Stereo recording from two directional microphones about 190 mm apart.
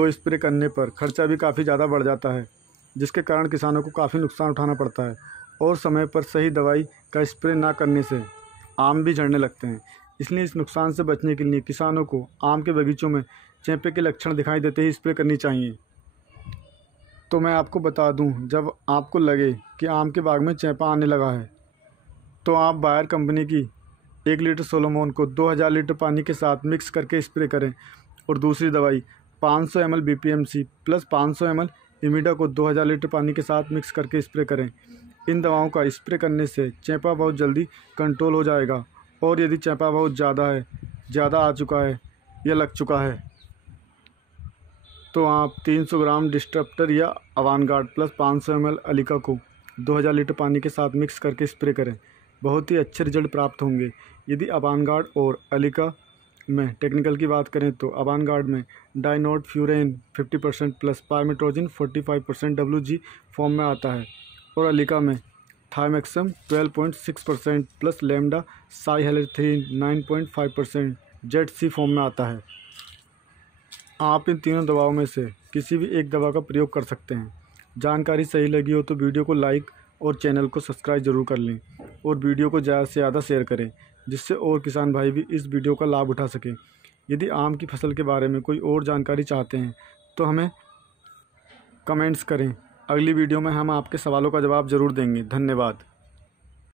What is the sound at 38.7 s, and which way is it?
Speech, 30° right (ahead or behind).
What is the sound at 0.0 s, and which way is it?
A man's voice, 25° right (ahead or behind).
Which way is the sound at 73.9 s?
30° right (ahead or behind).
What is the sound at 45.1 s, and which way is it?
Speech, 30° right (ahead or behind).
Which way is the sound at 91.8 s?
30° right (ahead or behind).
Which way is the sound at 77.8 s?
30° right (ahead or behind).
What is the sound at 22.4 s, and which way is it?
Speech, 25° right (ahead or behind).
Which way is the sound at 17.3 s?
35° right (ahead or behind).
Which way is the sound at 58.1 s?
35° right (ahead or behind).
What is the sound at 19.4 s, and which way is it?
Speech, 35° right (ahead or behind).